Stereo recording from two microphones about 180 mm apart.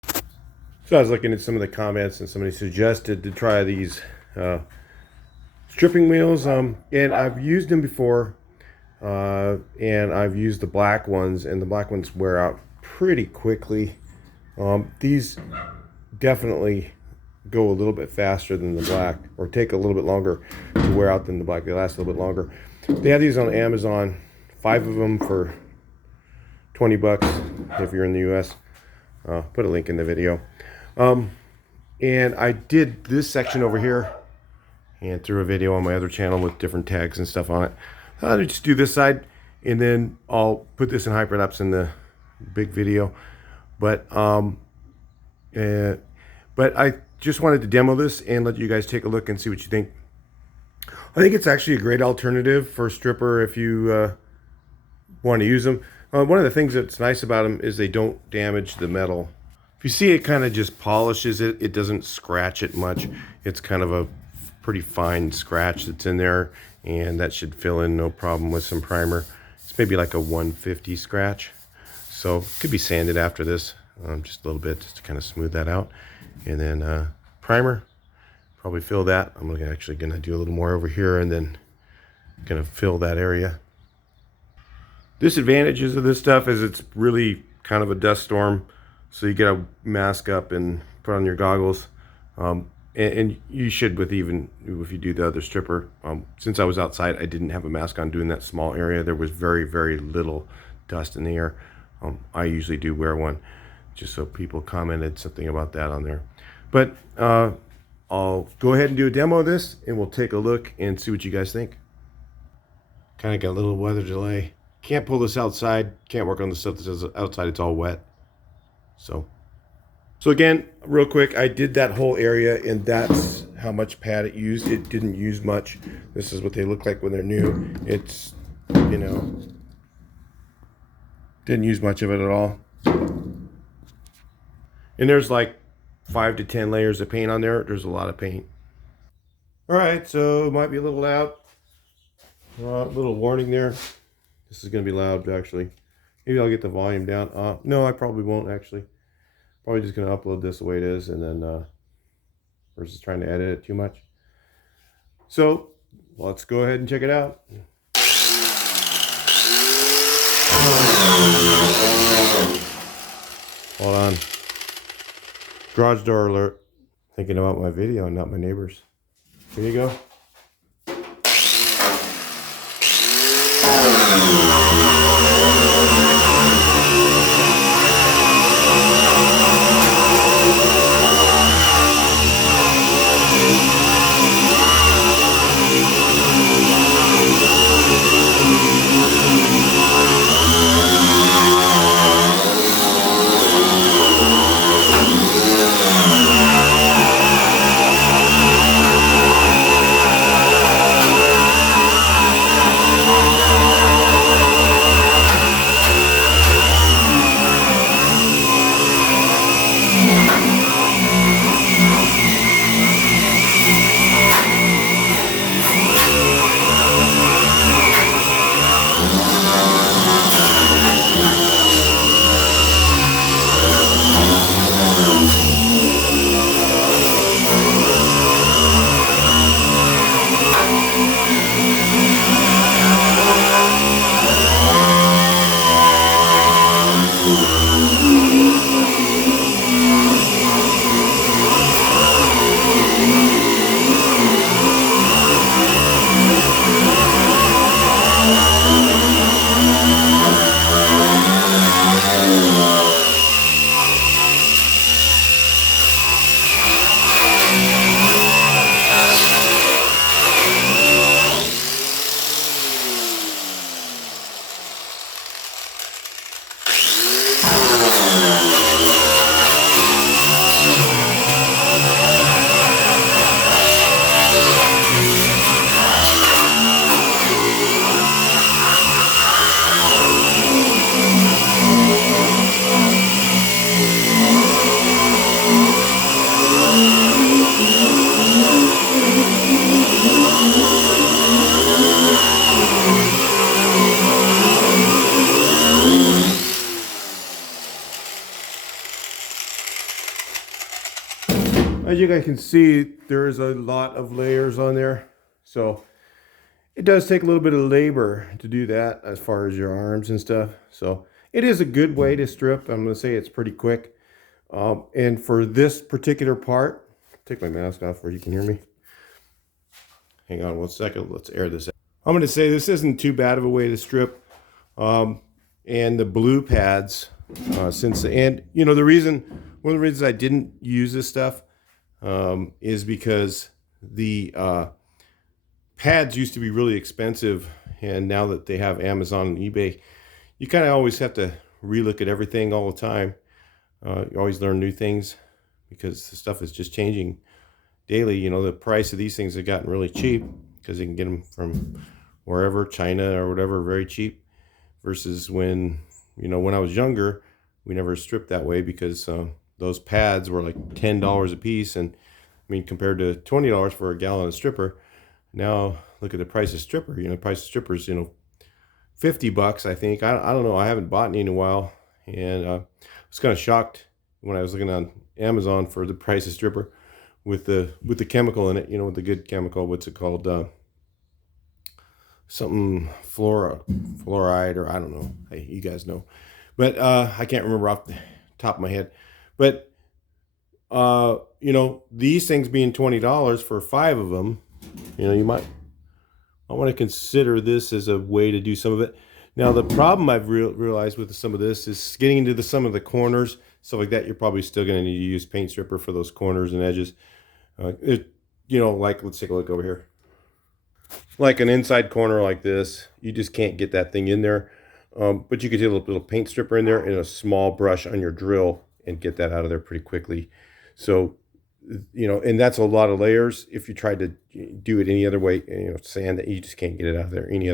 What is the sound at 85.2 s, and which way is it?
Speech, 5° right (ahead or behind).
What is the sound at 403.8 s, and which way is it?
Speech, 45° left (ahead or behind).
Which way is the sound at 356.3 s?
50° left (ahead or behind).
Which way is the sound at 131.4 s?
5° right (ahead or behind).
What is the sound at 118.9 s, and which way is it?
Speech, 5° right (ahead or behind).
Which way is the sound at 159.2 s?
15° left (ahead or behind).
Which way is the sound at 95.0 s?
10° right (ahead or behind).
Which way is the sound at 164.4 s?
30° left (ahead or behind).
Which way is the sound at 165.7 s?
45° left (ahead or behind).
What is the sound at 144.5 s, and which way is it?
Speech, 80° left.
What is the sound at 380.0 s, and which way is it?
Speech, 50° left (ahead or behind).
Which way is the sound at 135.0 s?
5° right (ahead or behind).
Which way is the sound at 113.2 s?
Centre (ahead or behind).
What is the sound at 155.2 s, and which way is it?
Speech, 75° left (ahead or behind).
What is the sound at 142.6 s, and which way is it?
Speech, 35° left (ahead or behind).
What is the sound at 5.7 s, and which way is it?
Speech, 10° right (ahead or behind).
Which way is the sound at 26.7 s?
10° right (ahead or behind).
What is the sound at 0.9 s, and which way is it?
Speech, 10° right (ahead or behind).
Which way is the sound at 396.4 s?
35° left (ahead or behind).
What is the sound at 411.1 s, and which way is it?
Speech, centre (ahead or behind).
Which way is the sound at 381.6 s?
50° left (ahead or behind).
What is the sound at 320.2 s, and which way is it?
A man's voice, 35° left (ahead or behind).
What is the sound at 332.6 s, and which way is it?
Speech, 50° left (ahead or behind).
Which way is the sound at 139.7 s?
45° left (ahead or behind).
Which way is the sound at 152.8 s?
65° left (ahead or behind).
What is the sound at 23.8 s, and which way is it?
Speech, 10° right (ahead or behind).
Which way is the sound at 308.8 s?
60° left (ahead or behind).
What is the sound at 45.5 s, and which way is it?
Speech, 10° right (ahead or behind).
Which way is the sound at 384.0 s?
45° left (ahead or behind).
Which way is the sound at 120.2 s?
5° right (ahead or behind).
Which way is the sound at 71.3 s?
10° right (ahead or behind).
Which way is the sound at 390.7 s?
45° left (ahead or behind).